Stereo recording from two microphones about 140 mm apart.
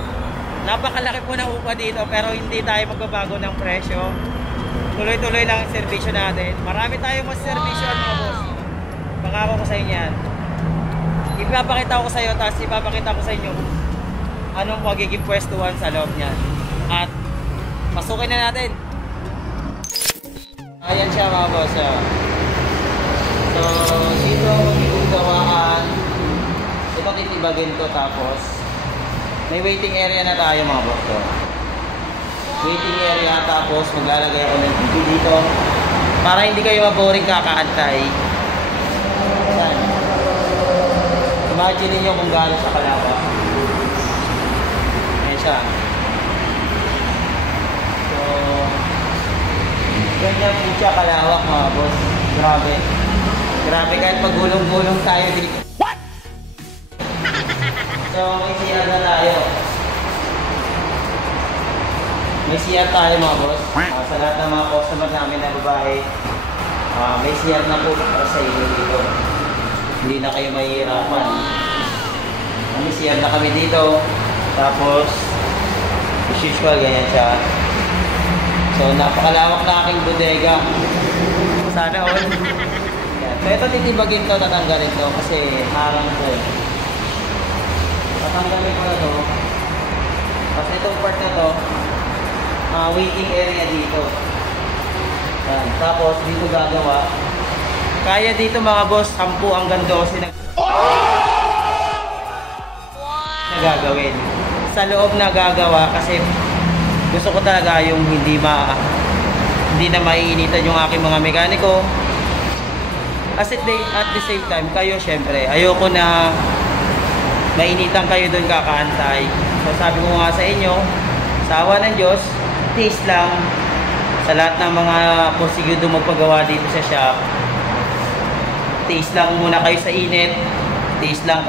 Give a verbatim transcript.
Napakalaki po ng upa dito pero hindi tayo magbabago ng presyo. Tuloy-tuloy lang ang servisyo natin. Marami tayong mas servisyo mga boss. Pangako ko sa inyo yan. Ipapakita ko sa iyo tapos ipapakita ko sa inyo anong magiging pwestuhan sa loob niyan. At pasukin na natin. Ayan siya mga boss. So dito gawaan. Ito titibagin to tapos may waiting area na tayo mga boss. So, waiting area tapos maglalagay ako ng T V dito para hindi kayo maboring kakaantay. Saan? Imagine niyo kung gaano sa kalaba. Ayan siya. So ganyan po siya kalawak mga boss. Grabe. Grabe kahit magulong-gulong tayo dito. What? So may C R na tayo. May C R tayo mga boss. Uh, sa lahat ng mga customer namin na babae, uh, may C R na po para sa inyo dito. Hindi na kayo mahihirapan. Uh, may C R na kami dito. Tapos, as usual, ganyan siya. So, napakalawak na aking bodega. Sana all. Yan. So, ito titibagin to, tatanggalin to kasi harang to. Tatanggalin ko na to. Kasi itong part na to, Uh, waiting area dito. Yan. Tapos dito gagawa. Kaya dito mga boss, sampu hanggang dose na gagawin. Sa loob na gagawa kasi gusto ko talaga yung hindi ma hindi na maiinitan yung aking mga mekaniko. As at, they, at the same time, kayo syempre, ayoko na mainitan kayo doon kakaantay. So sabi ko nga sa inyo, sa awa ng Diyos, taste lang sa lahat ng mga porsigido magpagawa dito sa shop. Taste lang muna kayo sa init. Taste lang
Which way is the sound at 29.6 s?
30° left (ahead or behind).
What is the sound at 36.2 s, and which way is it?
Speech, 10° left (ahead or behind).